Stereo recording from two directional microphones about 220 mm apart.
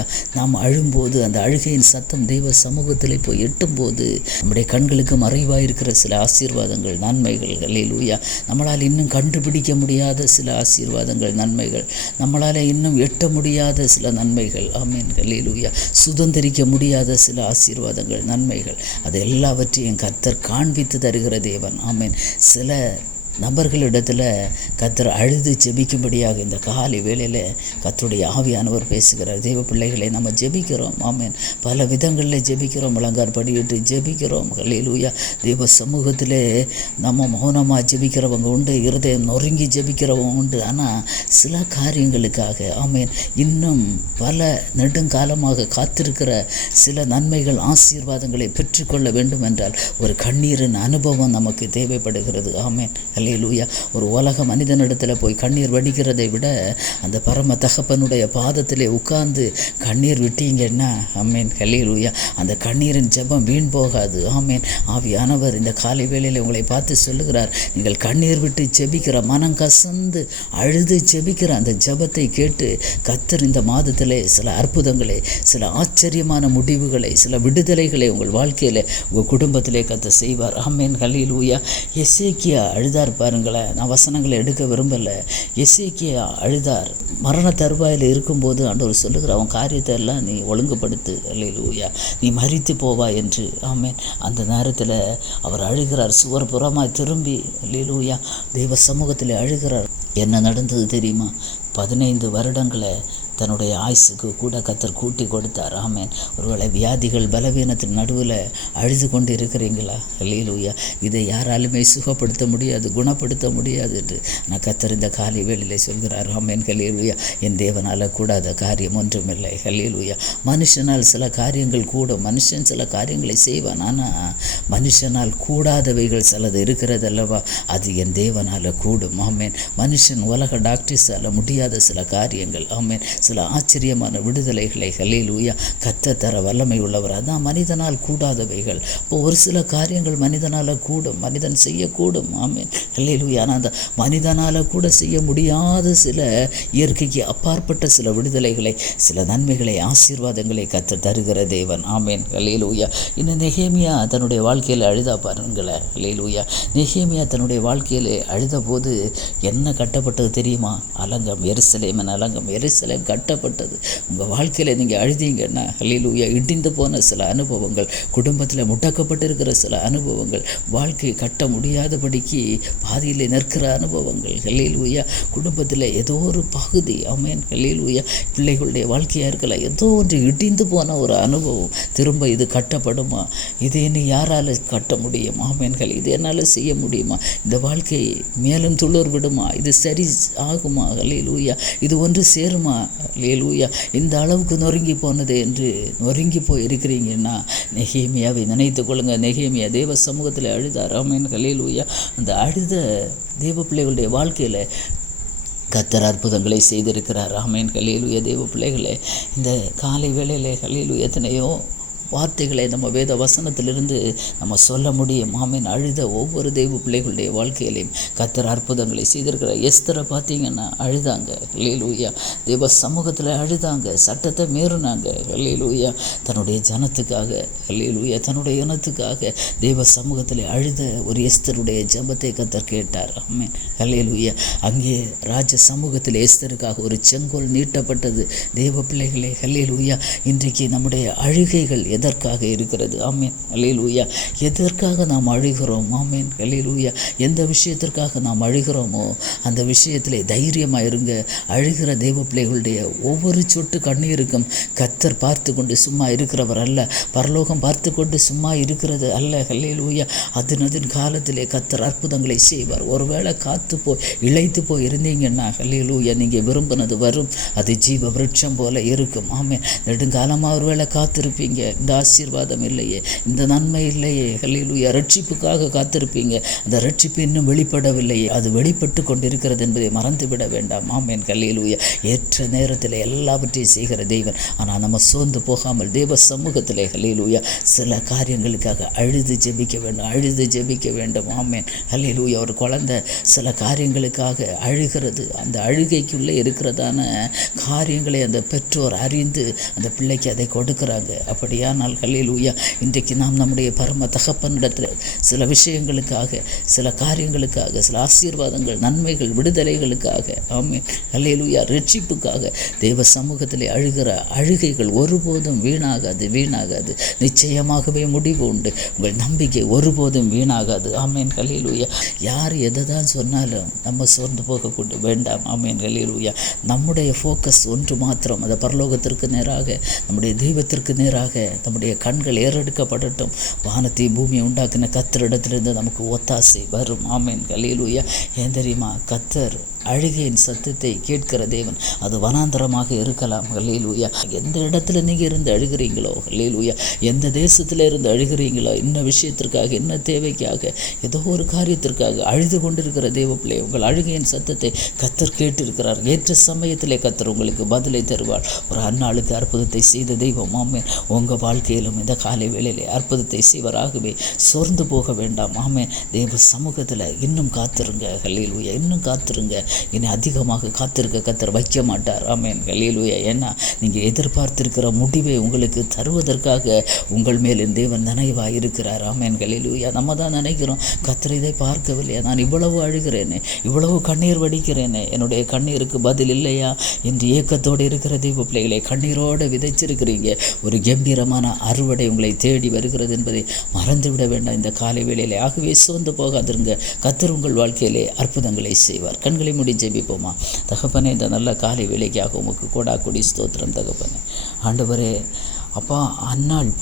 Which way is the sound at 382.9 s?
40° left (ahead or behind).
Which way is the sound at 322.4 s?
40° left (ahead or behind).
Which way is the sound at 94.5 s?
30° left (ahead or behind).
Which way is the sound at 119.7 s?
45° left (ahead or behind).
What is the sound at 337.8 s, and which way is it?
Speech, 30° left (ahead or behind).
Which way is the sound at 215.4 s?
35° left (ahead or behind).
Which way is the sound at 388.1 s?
10° left (ahead or behind).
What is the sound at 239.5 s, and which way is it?
Speech, 40° left (ahead or behind).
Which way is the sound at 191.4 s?
40° left (ahead or behind).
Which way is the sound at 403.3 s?
30° left (ahead or behind).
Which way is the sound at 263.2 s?
40° left (ahead or behind).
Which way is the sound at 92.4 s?
35° left (ahead or behind).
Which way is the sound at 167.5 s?
45° left (ahead or behind).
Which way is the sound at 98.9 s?
35° left (ahead or behind).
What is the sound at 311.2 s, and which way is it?
Speech, 45° left (ahead or behind).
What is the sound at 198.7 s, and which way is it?
Speech, 35° left (ahead or behind).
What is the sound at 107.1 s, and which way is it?
Speech, 40° left (ahead or behind).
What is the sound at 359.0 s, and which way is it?
Speech, 30° left (ahead or behind).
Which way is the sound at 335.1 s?
40° left (ahead or behind).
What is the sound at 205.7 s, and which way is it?
Cricket, 30° left (ahead or behind).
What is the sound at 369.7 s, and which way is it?
Speech, 35° left (ahead or behind).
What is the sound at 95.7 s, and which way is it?
Speech, 25° left (ahead or behind).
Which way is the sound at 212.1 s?
35° left (ahead or behind).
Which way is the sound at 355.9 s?
40° left (ahead or behind).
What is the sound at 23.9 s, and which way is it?
Speech, 40° left (ahead or behind).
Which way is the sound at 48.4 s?
45° left (ahead or behind).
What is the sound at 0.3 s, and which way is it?
A man's voice, 45° left (ahead or behind).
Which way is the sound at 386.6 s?
35° left (ahead or behind).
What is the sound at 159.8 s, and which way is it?
Speech, 35° left (ahead or behind).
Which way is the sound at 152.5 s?
25° left (ahead or behind).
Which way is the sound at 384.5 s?
5° left (ahead or behind).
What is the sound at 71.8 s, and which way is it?
Speech, 40° left (ahead or behind).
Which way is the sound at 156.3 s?
25° left (ahead or behind).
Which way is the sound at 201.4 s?
25° left (ahead or behind).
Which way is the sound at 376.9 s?
40° left (ahead or behind).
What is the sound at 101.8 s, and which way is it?
Speech, 25° left (ahead or behind).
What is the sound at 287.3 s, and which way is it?
Speech, 40° left (ahead or behind).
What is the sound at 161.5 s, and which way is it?
Speech, 25° left (ahead or behind).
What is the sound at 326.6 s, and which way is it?
Speech, 40° left (ahead or behind).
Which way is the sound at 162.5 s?
40° left (ahead or behind).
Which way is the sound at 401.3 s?
5° left (ahead or behind).